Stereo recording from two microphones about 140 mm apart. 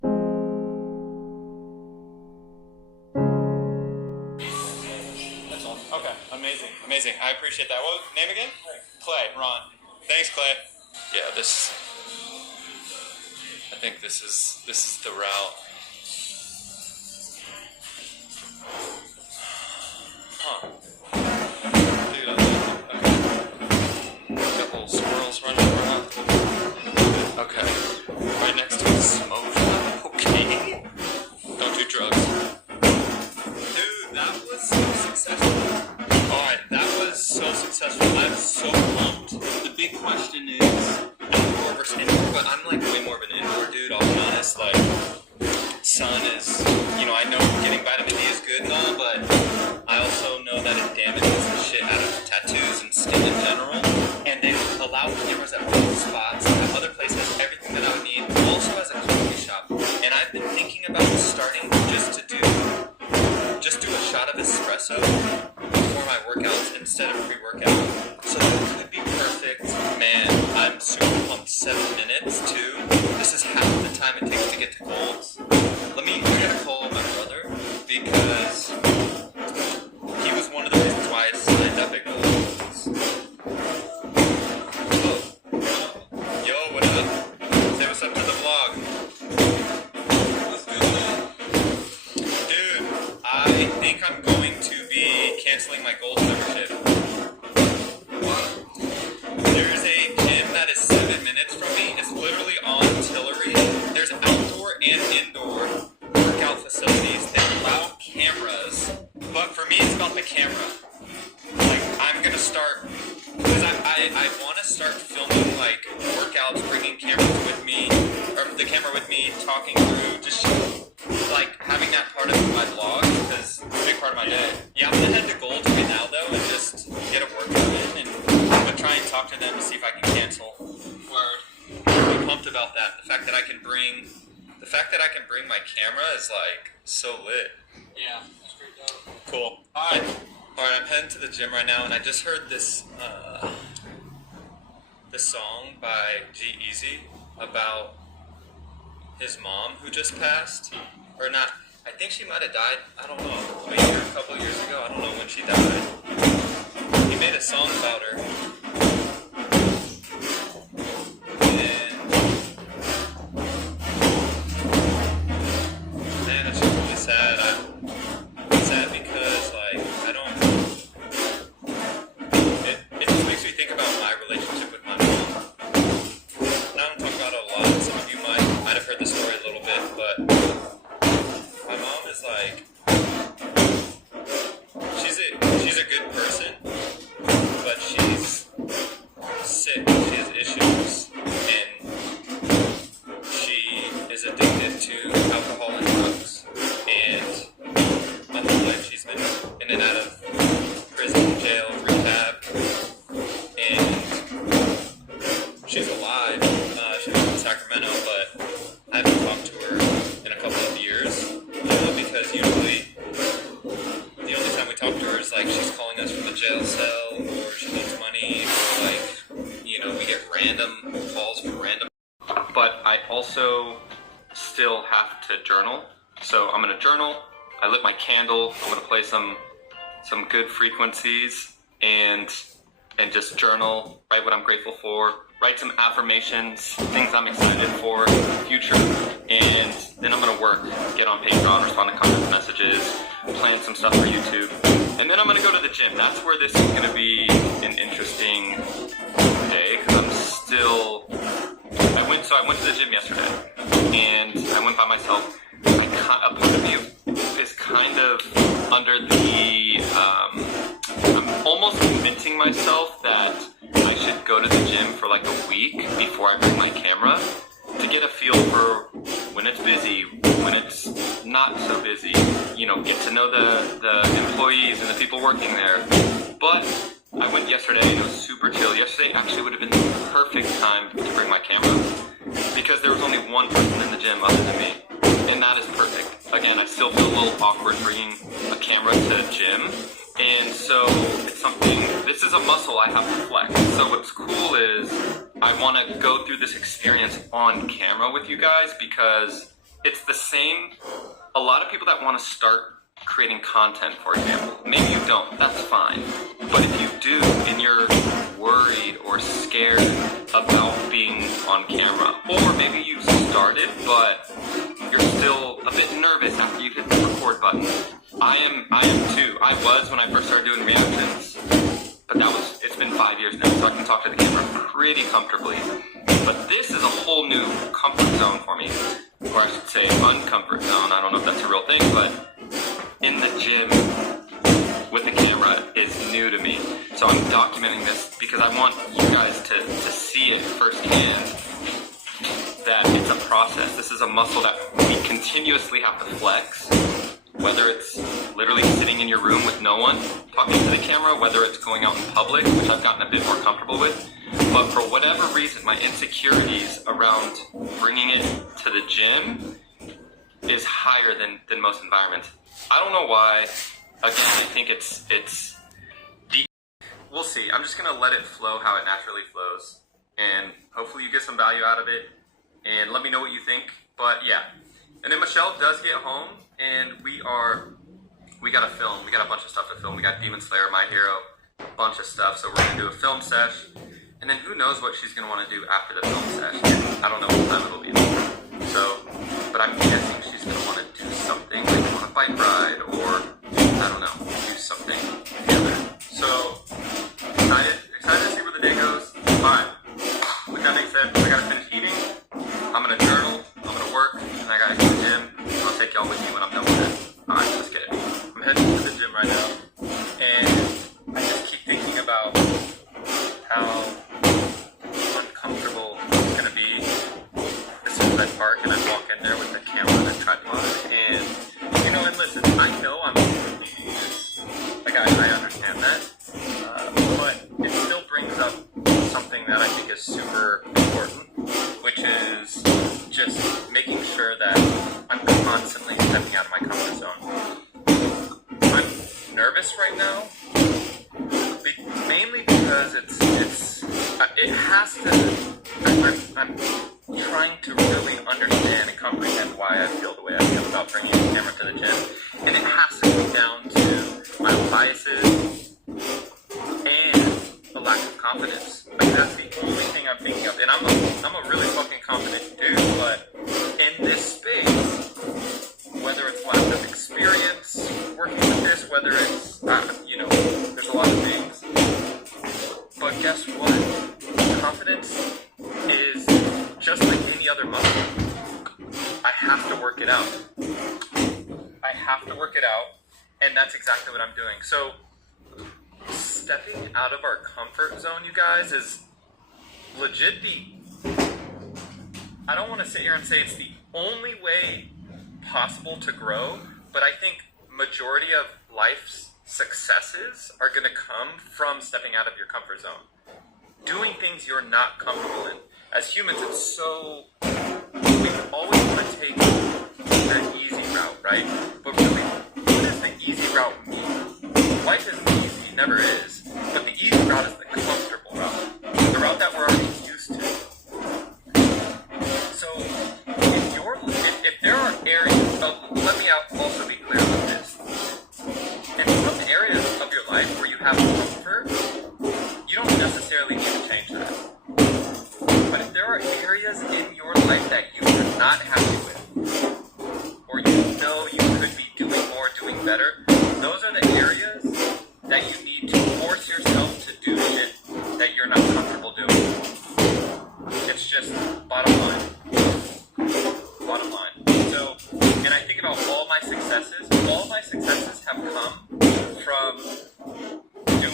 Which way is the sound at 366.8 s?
30° left (ahead or behind).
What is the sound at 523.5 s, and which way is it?
Slam, 25° left (ahead or behind).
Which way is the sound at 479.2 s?
30° left (ahead or behind).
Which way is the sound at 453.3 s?
30° left (ahead or behind).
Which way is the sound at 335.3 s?
45° left (ahead or behind).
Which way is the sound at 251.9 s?
45° left (ahead or behind).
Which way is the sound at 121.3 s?
40° left (ahead or behind).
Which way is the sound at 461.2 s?
30° left (ahead or behind).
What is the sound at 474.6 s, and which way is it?
Slam, 30° left (ahead or behind).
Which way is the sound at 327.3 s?
45° left (ahead or behind).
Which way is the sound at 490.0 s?
30° left (ahead or behind).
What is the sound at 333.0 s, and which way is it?
Music, 45° left (ahead or behind).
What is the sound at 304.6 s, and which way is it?
Speech, 45° left (ahead or behind).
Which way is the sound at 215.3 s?
40° left (ahead or behind).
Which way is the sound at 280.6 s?
45° left (ahead or behind).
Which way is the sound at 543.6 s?
30° left (ahead or behind).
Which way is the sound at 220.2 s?
40° left (ahead or behind).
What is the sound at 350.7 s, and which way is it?
Speech, 45° left (ahead or behind).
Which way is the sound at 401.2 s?
30° left (ahead or behind).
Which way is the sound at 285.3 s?
45° left (ahead or behind).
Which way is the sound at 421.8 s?
30° left (ahead or behind).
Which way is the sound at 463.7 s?
30° left (ahead or behind).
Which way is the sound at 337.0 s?
45° left (ahead or behind).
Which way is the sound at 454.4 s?
30° left (ahead or behind).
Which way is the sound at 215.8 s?
40° left (ahead or behind).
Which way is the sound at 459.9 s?
30° left (ahead or behind).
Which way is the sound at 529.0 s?
30° left (ahead or behind).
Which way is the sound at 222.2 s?
45° left (ahead or behind).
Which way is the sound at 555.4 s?
30° left (ahead or behind).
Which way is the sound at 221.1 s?
40° left (ahead or behind).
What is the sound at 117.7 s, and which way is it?
Music, 40° left (ahead or behind).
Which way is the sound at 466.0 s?
25° left (ahead or behind).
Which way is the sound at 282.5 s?
45° left (ahead or behind).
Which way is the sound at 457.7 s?
30° left (ahead or behind).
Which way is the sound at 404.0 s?
30° left (ahead or behind).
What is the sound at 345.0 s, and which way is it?
Speech, 45° left (ahead or behind).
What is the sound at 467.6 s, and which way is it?
Slam, 30° left (ahead or behind).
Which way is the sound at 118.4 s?
40° left (ahead or behind).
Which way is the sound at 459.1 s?
25° left (ahead or behind).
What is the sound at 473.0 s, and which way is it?
Music, 30° left (ahead or behind).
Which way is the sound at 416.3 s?
30° left (ahead or behind).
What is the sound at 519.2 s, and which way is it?
Music, 30° left (ahead or behind).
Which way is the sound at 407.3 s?
30° left (ahead or behind).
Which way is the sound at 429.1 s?
30° left (ahead or behind).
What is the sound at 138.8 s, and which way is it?
Speech, 40° left (ahead or behind).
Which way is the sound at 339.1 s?
45° left (ahead or behind).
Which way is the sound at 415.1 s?
25° left (ahead or behind).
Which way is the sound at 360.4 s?
45° left (ahead or behind).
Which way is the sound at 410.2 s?
30° left (ahead or behind).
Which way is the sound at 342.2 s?
45° left (ahead or behind).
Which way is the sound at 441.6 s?
30° left (ahead or behind).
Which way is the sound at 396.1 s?
30° left (ahead or behind).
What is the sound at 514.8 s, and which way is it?
Speech, 30° left (ahead or behind).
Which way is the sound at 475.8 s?
30° left (ahead or behind).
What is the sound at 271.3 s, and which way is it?
Speech, 45° left (ahead or behind).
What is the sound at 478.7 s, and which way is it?
Dog, 30° left (ahead or behind).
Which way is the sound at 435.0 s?
30° left (ahead or behind).